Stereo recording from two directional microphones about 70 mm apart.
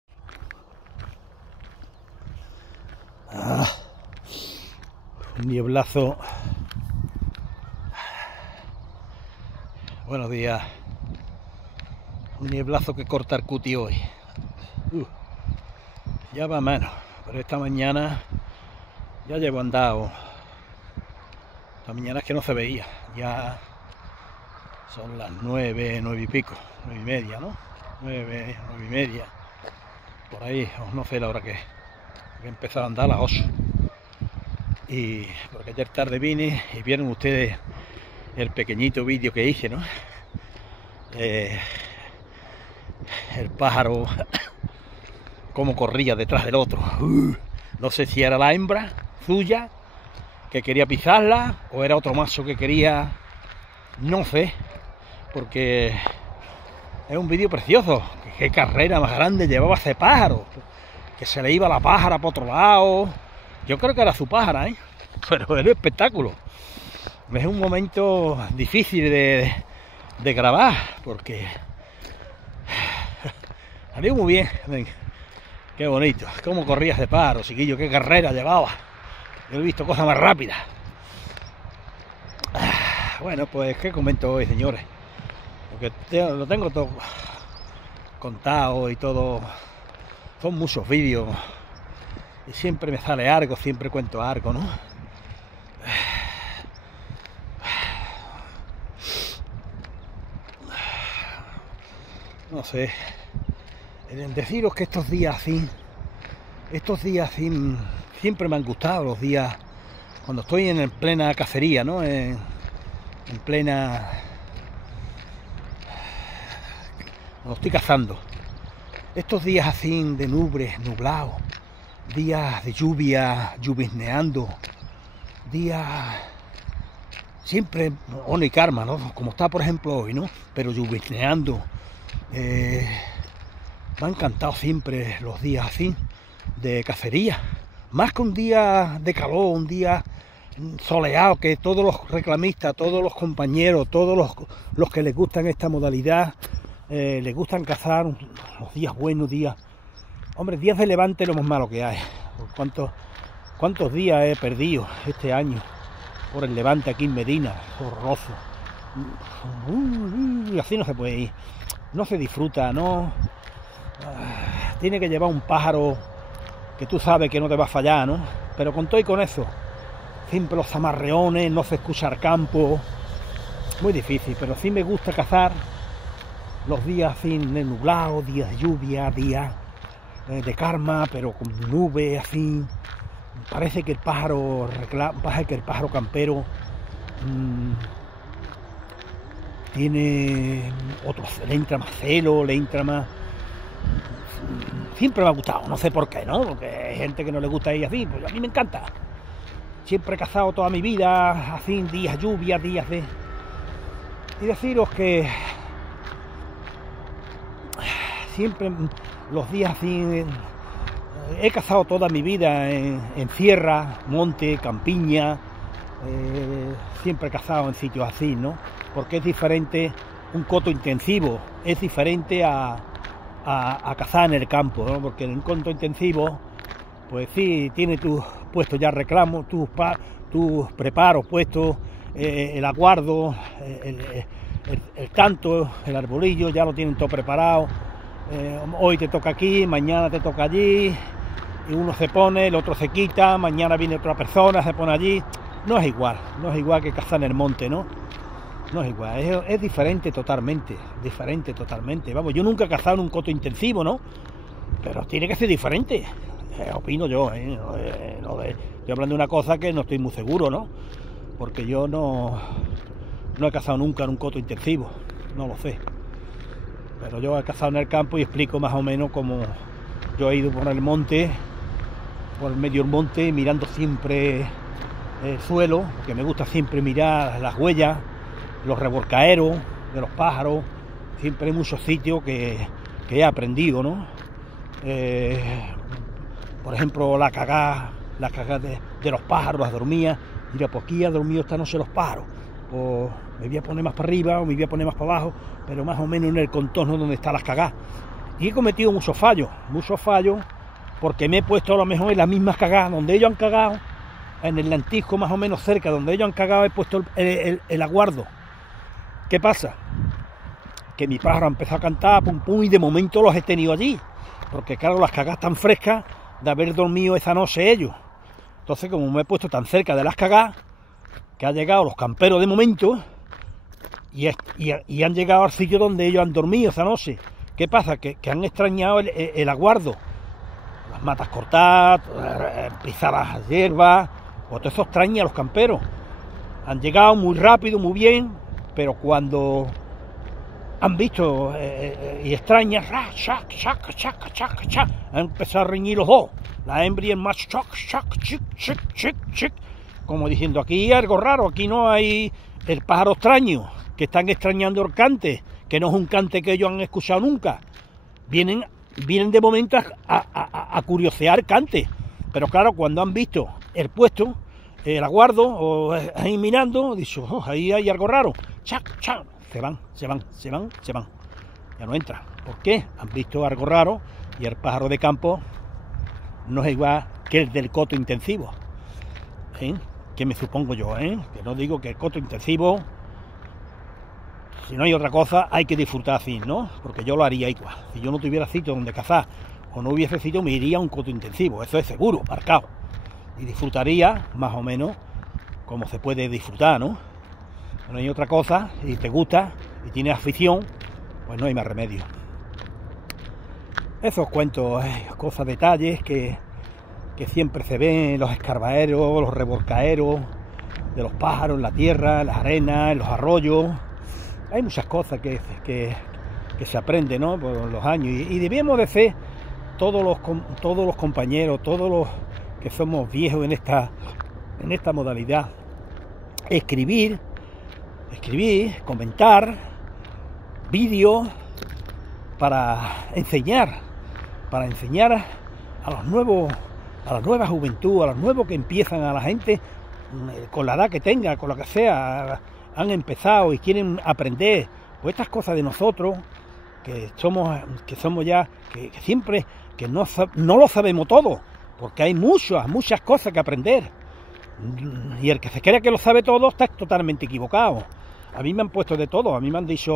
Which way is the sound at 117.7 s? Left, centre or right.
Left.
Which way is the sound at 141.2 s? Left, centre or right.
Left.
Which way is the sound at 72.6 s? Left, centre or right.
Left.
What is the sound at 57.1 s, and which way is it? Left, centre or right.
Speech, left.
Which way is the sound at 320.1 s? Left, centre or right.
Centre.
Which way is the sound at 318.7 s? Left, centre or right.
Centre.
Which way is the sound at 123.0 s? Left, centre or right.
Left.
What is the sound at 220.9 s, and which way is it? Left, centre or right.
Speech, left.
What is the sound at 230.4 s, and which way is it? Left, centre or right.
Speech, left.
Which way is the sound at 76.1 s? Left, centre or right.
Left.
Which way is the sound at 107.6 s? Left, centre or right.
Left.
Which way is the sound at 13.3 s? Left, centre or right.
Centre.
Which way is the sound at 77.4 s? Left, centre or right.
Left.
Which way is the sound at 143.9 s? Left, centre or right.
Left.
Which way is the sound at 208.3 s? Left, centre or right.
Centre.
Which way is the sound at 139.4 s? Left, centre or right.
Left.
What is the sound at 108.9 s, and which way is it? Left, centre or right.
Speech, left.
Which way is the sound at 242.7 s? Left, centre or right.
Centre.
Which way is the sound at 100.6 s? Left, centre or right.
Left.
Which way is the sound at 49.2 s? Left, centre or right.
Left.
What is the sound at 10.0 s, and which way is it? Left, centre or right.
Speech, left.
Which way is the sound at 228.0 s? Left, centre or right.
Left.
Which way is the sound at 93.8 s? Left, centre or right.
Left.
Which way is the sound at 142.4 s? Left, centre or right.
Left.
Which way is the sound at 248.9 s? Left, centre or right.
Centre.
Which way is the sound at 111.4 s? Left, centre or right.
Left.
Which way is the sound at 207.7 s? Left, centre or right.
Centre.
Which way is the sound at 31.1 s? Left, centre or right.
Left.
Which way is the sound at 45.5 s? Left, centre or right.
Left.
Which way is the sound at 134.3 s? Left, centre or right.
Left.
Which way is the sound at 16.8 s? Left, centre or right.
Left.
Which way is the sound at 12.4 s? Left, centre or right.
Left.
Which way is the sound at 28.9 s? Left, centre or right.
Left.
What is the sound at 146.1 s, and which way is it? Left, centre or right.
Speech, centre.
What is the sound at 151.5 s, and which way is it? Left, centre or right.
Speech, centre.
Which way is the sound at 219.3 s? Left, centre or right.
Left.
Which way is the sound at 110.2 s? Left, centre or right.
Left.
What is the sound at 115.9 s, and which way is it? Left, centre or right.
Gasp, left.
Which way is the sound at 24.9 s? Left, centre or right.
Left.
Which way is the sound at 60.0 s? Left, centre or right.
Left.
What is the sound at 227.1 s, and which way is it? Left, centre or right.
Speech, left.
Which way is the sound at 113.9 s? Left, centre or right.
Left.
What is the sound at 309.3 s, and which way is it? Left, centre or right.
Speech, centre.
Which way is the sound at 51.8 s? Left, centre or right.
Left.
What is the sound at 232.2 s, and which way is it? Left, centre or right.
Speech, centre.